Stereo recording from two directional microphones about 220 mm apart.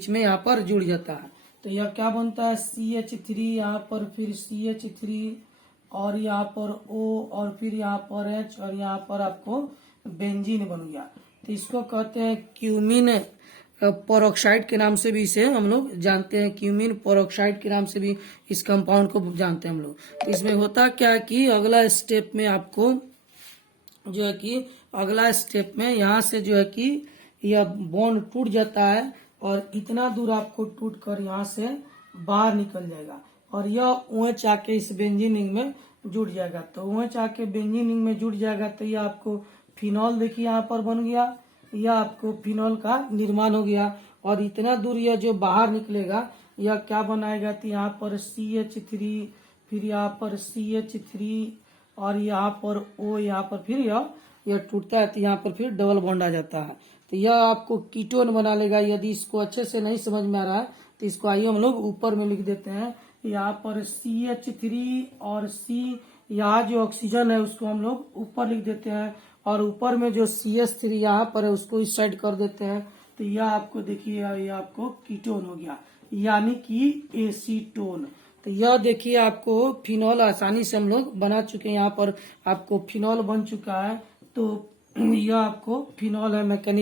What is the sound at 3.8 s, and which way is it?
Speech, 25° right (ahead or behind).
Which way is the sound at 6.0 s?
20° right (ahead or behind).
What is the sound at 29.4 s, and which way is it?
Speech, 30° right (ahead or behind).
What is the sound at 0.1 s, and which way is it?
Speech, 50° right (ahead or behind).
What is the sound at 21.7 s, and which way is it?
Speech, 40° right (ahead or behind).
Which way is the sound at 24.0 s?
25° right (ahead or behind).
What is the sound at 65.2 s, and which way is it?
Speech, 5° right (ahead or behind).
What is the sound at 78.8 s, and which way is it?
Speech, 30° right (ahead or behind).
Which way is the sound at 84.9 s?
Centre (ahead or behind).